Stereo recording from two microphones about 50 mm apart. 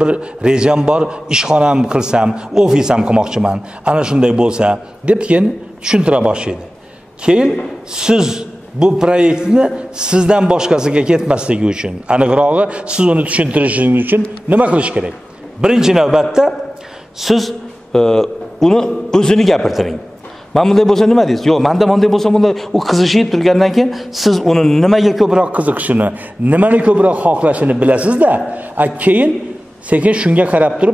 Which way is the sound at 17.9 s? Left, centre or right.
Centre.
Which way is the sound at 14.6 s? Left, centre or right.
Right.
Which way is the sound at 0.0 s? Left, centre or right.
Right.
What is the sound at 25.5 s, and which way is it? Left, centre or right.
A man's voice, right.